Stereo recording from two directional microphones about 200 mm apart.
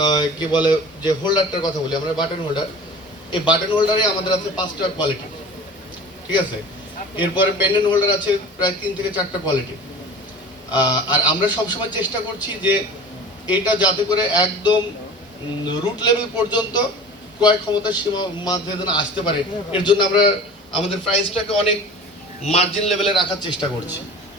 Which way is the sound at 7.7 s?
20° left (ahead or behind).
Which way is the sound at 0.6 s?
20° left (ahead or behind).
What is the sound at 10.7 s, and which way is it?
A man's voice, 20° left (ahead or behind).